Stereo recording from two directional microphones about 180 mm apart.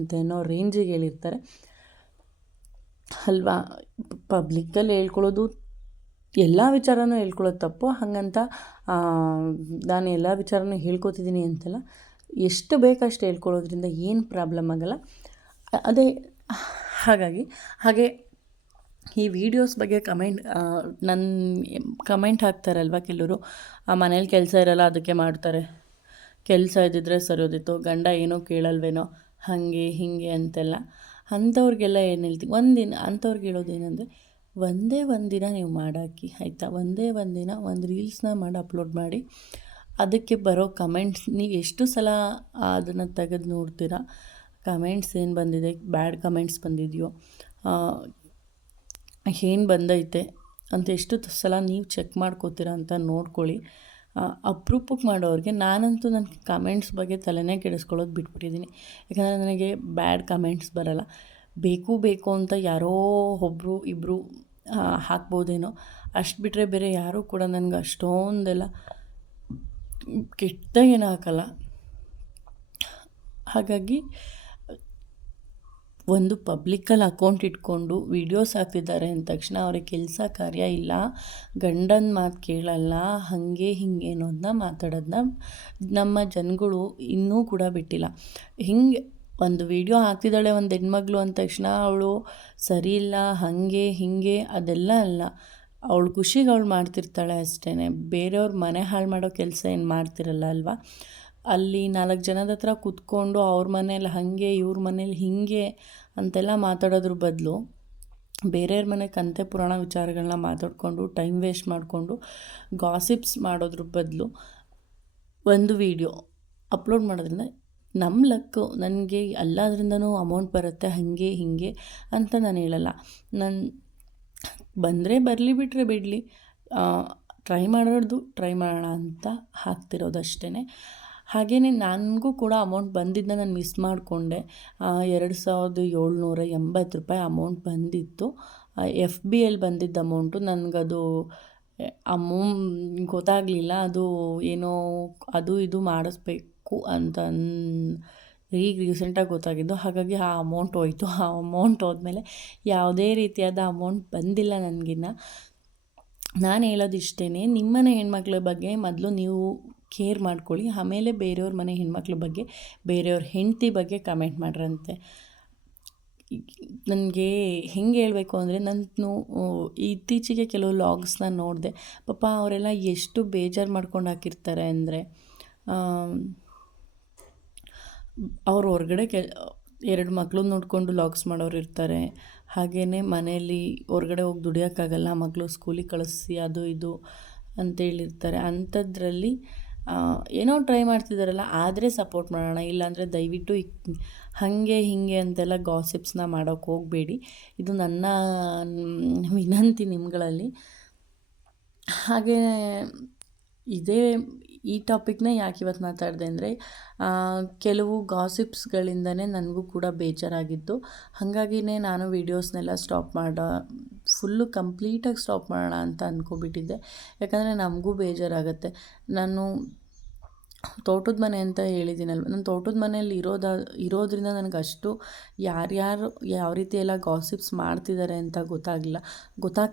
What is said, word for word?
ಅಂತ ಅನ್ನೋ ರೇಂಜಿಗೆ ಹೇಳಿರ್ತಾರೆ ಅಲ್ವಾ. ಪಬ್ಲಿಕ್ಕಲ್ಲಿ ಹೇಳ್ಕೊಳ್ಳೋದು ಎಲ್ಲ ವಿಚಾರನೂ ಹೇಳ್ಕೊಳ್ಳೋದು ತಪ್ಪು. ಹಾಗಂತ ನಾನು ಎಲ್ಲ ವಿಚಾರನೂ ಹೇಳ್ಕೊತಿದ್ದೀನಿ ಅಂತಲ್ಲ, ಎಷ್ಟು ಬೇಕಷ್ಟು ಹೇಳ್ಕೊಳ್ಳೋದ್ರಿಂದ ಏನು ಪ್ರಾಬ್ಲಮ್ ಆಗಲ್ಲ. ಅದೇ ಹಾಗಾಗಿ ಹಾಗೆ ಈ ವಿಡಿಯೋಸ್ ಬಗ್ಗೆ ಕಮೆಂಟ್ ನನ್ನ ಕಮೆಂಟ್ ಹಾಕ್ತಾರಲ್ವ ಕೆಲವರು, ಮನೇಲಿ ಕೆಲಸ ಇರೋಲ್ಲ ಅದಕ್ಕೆ ಮಾಡ್ತಾರೆ, ಕೆಲಸ ಇದ್ದಿದ್ರೆ ಸರಿಯೋದಿತ್ತು, ಗಂಡ ಏನೋ ಕೇಳಲ್ವೇನೋ ಹಾಗೆ ಹೀಗೆ ಅಂತೆಲ್ಲ. ಅಂಥವ್ರಿಗೆಲ್ಲ ಏನು ಹೇಳ್ತೀನಿ, ಒಂದಿನ ಅಂಥವ್ರಿಗೆ ಹೇಳೋದೇನೆಂದರೆ ಒಂದೇ ಒಂದಿನ ನೀವು ಮಾಡಾಕಿ ಆಯಿತಾ. ಒಂದೇ ಒಂದಿನ ಒಂದು ರೀಲ್ಸ್ನ ಮಾಡಿ ಅಪ್ಲೋಡ್ ಮಾಡಿ, ಅದಕ್ಕೆ ಬರೋ ಕಮೆಂಟ್ಸ್ ನೀವು ಎಷ್ಟು ಸಲ ಅದನ್ನು ತೆಗೆದು ನೋಡ್ತೀರಾ, ಕಮೆಂಟ್ಸ್ ಏನು ಬಂದಿದೆ, ಬ್ಯಾಡ್ ಕಮೆಂಟ್ಸ್ ಬಂದಿದೆಯೋ ಏನು ಬಂದೈತೆ ಅಂತ ಎಷ್ಟು ಸಲ ನೀವು ಚೆಕ್ ಮಾಡ್ಕೋತೀರಾ ಅಂತ ನೋಡ್ಕೊಳ್ಳಿ. ಅಪ್ರೂಪಕ್ಕೆ ಮಾಡೋರಿಗೆ ನಾನಂತೂ ನನ್ನ ಕಮೆಂಟ್ಸ್ ಬಗ್ಗೆ ತಲೆನೇ ಕೆಡಿಸ್ಕೊಳ್ಳೋದು ಬಿಟ್ಬಿಟ್ಟಿದ್ದೀನಿ. ಯಾಕಂದರೆ ನನಗೆ ಬ್ಯಾಡ್ ಕಮೆಂಟ್ಸ್ ಬರೋಲ್ಲ. ಬೇಕು ಬೇಕು ಅಂತ ಯಾರೋ ಒಬ್ಬರು ಇಬ್ಬರು ಹಾಕ್ಬೋದೇನೋ, ಅಷ್ಟು ಬಿಟ್ಟರೆ ಬೇರೆ ಯಾರೂ ಕೂಡ ನನಗೆ ಅಷ್ಟೊಂದೆಲ್ಲ ಕೆಟ್ಟದಾಗೇನು ಹಾಕಲ್ಲ. ಹಾಗಾಗಿ ಒಂದು ಪಬ್ಲಿಕ್ಕಲ್ಲಿ ಅಕೌಂಟ್ ಇಟ್ಕೊಂಡು ವೀಡಿಯೋಸ್ ಹಾಕ್ತಿದ್ದಾರೆ ಅಂದ ತಕ್ಷಣ ಅವ್ರಿಗೆ ಕೆಲಸ ಕಾರ್ಯ ಇಲ್ಲ, ಗಂಡನ ಮಾತು ಕೇಳಲ್ಲ, ಹಾಗೆ ಹಿಂಗೆ ಅನ್ನೋದನ್ನ ಮಾತಾಡೋದನ್ನ ನಮ್ಮ ಜನಗಳು ಇನ್ನೂ ಕೂಡ ಬಿಟ್ಟಿಲ್ಲ. ಹಿಂಗೆ ಒಂದು ವೀಡಿಯೋ ಹಾಕ್ತಿದ್ದಾಳೆ ಒಂದು ಹೆಣ್ಮಗಳು ಅಂದ ತಕ್ಷಣ ಅವಳು ಸರಿ ಇಲ್ಲ, ಹಾಗೆ ಹೀಗೆ ಅದೆಲ್ಲ ಅಲ್ಲ. ಅವಳು ಖುಷಿಗೆ ಅವಳು ಮಾಡ್ತಿರ್ತಾಳೆ ಅಷ್ಟೇ. ಬೇರೆಯವ್ರ ಮನೆ ಹಾಳು ಮಾಡೋ ಕೆಲಸ ಏನು ಮಾಡ್ತಿರಲ್ಲ ಅಲ್ವಾ. ಅಲ್ಲಿ ನಾಲ್ಕು ಜನದ ಹತ್ರ ಕೂತ್ಕೊಂಡು ಅವ್ರ ಮನೇಲಿ ಹಾಗೆ ಇವ್ರ ಮನೇಲಿ ಹೀಗೆ ಅಂತೆಲ್ಲ ಮಾತಾಡೋದ್ರ ಬದಲು ಬೇರೆಯವ್ರ ಮನೆ ಕಂತೆ ಪುರಾಣ ವಿಚಾರಗಳನ್ನ ಮಾತಾಡಿಕೊಂಡು ಟೈಮ್ ವೇಸ್ಟ್ ಮಾಡಿಕೊಂಡು ಗಾಸಿಪ್ಸ್ ಮಾಡೋದ್ರ ಬದಲು ಒಂದು ವೀಡಿಯೋ ಅಪ್ಲೋಡ್ ಮಾಡೋದ್ರಿಂದ ನಮ್ಮ ಲಕ್ಕು, ನನಗೆ ಎಲ್ಲದರಿಂದನೂ ಅಮೌಂಟ್ ಬರುತ್ತೆ ಹಾಗೆ ಹೀಗೆ ಅಂತ ನಾನು ಹೇಳಲ್ಲ. ನಾನು ಬಂದರೆ ಬರಲಿ, ಬಿಟ್ಟರೆ ಬಿಡಲಿ, ಟ್ರೈ ಮಾಡೋದು ಟ್ರೈ ಮಾಡೋಣ ಅಂತ ಹಾಕ್ತಿರೋದಷ್ಟೇ. ಹಾಗೆಯೇ ನನಗೂ ಕೂಡ ಅಮೌಂಟ್ ಬಂದಿದ್ದನ್ನ ನಾನು ಮಿಸ್ ಮಾಡಿಕೊಂಡೆ. ಎರಡು ಸಾವಿರದ ಏಳ್ನೂರ ಎಂಬತ್ತು ರೂಪಾಯಿ ಅಮೌಂಟ್ ಬಂದಿತ್ತು. ಎಫ್ ಬಿ ಎಲ್ಲಿ ಬಂದಿದ್ದ ಅಮೌಂಟು ನನಗದು ಅಮೌಂಟ್ ಗೊತ್ತಾಗಲಿಲ್ಲ. ಅದು ಏನೋ ಅದು ಇದು ಮಾಡಿಸ್ಬೇಕು ಅಂತ ಈಗ ರೀಸೆಂಟಾಗಿ ಗೊತ್ತಾಗಿದ್ದು. ಹಾಗಾಗಿ ಆ ಅಮೌಂಟ್ ಹೋಯಿತು. ಆ ಅಮೌಂಟ್ ಹೋದ್ಮೇಲೆ ಯಾವುದೇ ರೀತಿಯಾದ ಅಮೌಂಟ್ ಬಂದಿಲ್ಲ ನನಗಿನ್ನ. ನಾನು ಹೇಳೋದು ಇಷ್ಟೇ, ನಿಮ್ಮನೆ ಹೆಣ್ಮಕ್ಳ ಬಗ್ಗೆ ಮೊದಲು ನೀವು ಕೇರ್ ಮಾಡ್ಕೊಳ್ಳಿ, ಆಮೇಲೆ ಬೇರೆಯವ್ರ ಮನೆ ಹೆಣ್ಮಕ್ಳ ಬಗ್ಗೆ, ಬೇರೆಯವ್ರ ಹೆಂಡತಿ ಬಗ್ಗೆ ಕಮೆಂಟ್ ಮಾಡ್ರಂತೆ. ನನಗೆ ಹೆಂಗೆ ಹೇಳಬೇಕು ಅಂದರೆ, ನಾನು ಇತ್ತೀಚೆಗೆ ಕೆಲವು ಲಾಗ್ಸ್ನ ನೋಡಿದೆ. ಪಾಪ ಅವರೆಲ್ಲ ಎಷ್ಟು ಬೇಜಾರು ಮಾಡ್ಕೊಂಡು ಹಾಕಿರ್ತಾರೆ ಅಂದರೆ, ಅವ್ರು ಹೊರಗಡೆ ಕೆ ಎರಡು ಮಕ್ಕಳು ನೋಡಿಕೊಂಡು ಲಾಗ್ಸ್ ಮಾಡೋರು ಇರ್ತಾರೆ. ಹಾಗೆಯೇ ಮನೆಯಲ್ಲಿ ಹೊರಗಡೆ ಹೋಗಿ ದುಡಿಯೋಕ್ಕಾಗಲ್ಲ, ಮಕ್ಕಳು ಸ್ಕೂಲಿಗೆ ಕಳಿಸಿ ಅದು ಇದು ಅಂತೇಳಿರ್ತಾರೆ. ಅಂಥದ್ರಲ್ಲಿ ಏನೋ ಟ್ರೈ ಮಾಡ್ತಿದ್ದಾರಲ್ಲ, ಆದರೆ ಸಪೋರ್ಟ್ ಮಾಡೋಣ, ಇಲ್ಲಾಂದರೆ ದಯವಿಟ್ಟು ಹಾಗೆ ಹೀಗೆ ಅಂತೆಲ್ಲ ಗಾಸಿಪ್ಸ್ನ ಮಾಡೋಕ್ಕೆ ಹೋಗಬೇಡಿ. ಇದು ನನ್ನ ವಿನಂತಿ ನಿಮ್ಗಳಲ್ಲಿ. ಹಾಗೇ ಇದೇ ಈ ಟಾಪಿಕ್ನ ಯಾಕೆ ಇವತ್ತು ಮಾತಾಡಿದೆ ಅಂದರೆ, ಕೆಲವು ಗಾಸಿಪ್ಸ್ಗಳಿಂದನೇ ನನಗೂ ಕೂಡ ಬೇಜಾರಾಗಿತ್ತು. ಹಾಗಾಗಿನೇ ನಾನು ವೀಡಿಯೋಸ್ನೆಲ್ಲ ಸ್ಟಾಪ್ ಮಾಡೋ ಫುಲ್ಲು ಕಂಪ್ಲೀಟಾಗಿ ಸ್ಟಾಪ್ ಮಾಡೋಣ ಅಂತ ಅಂದ್ಕೊಬಿಟ್ಟಿದ್ದೆ. ಯಾಕಂದರೆ ನಮಗೂ ಬೇಜಾರಾಗುತ್ತೆ. ನಾನು ತೋಟದ ಮನೆ ಅಂತ ಹೇಳಿದ್ದೀನಲ್ವ, ನಾನು ತೋಟದ ಮನೆಯಲ್ಲಿ ಇರೋದ ಇರೋದ್ರಿಂದ ನನಗೆ ಅಷ್ಟು ಯಾರ್ಯಾರು ಯಾವ ರೀತಿ ಎಲ್ಲ ಗಾಸಿಪ್ಸ್ ಮಾಡ್ತಿದ್ದಾರೆ ಅಂತ ಗೊತ್ತಾಗಲಿಲ್ಲ ಗೊತ್ತಾಗ್ತಿಲ್ಲ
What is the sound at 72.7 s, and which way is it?
Chewing, 45° right (ahead or behind).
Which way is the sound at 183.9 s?
45° right (ahead or behind).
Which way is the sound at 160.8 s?
35° right (ahead or behind).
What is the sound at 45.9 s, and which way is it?
Speech, 50° right (ahead or behind).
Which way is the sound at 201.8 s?
35° right (ahead or behind).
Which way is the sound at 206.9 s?
25° right (ahead or behind).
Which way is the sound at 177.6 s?
40° right (ahead or behind).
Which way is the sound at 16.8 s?
40° right (ahead or behind).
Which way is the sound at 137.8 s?
40° right (ahead or behind).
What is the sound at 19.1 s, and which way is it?
Speech, 40° right (ahead or behind).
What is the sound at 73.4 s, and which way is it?
A woman's voice, 45° right (ahead or behind).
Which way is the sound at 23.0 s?
60° right (ahead or behind).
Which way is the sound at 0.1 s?
20° right (ahead or behind).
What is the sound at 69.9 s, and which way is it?
A woman's voice, 45° right (ahead or behind).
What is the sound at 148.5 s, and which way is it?
Speech, 45° right (ahead or behind).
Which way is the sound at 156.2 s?
45° right (ahead or behind).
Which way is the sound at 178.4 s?
40° right (ahead or behind).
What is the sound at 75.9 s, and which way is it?
Speech, 40° right (ahead or behind).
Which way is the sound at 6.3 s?
35° right (ahead or behind).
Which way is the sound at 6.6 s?
15° right (ahead or behind).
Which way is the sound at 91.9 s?
40° right (ahead or behind).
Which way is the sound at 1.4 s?
5° right (ahead or behind).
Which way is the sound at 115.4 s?
60° right (ahead or behind).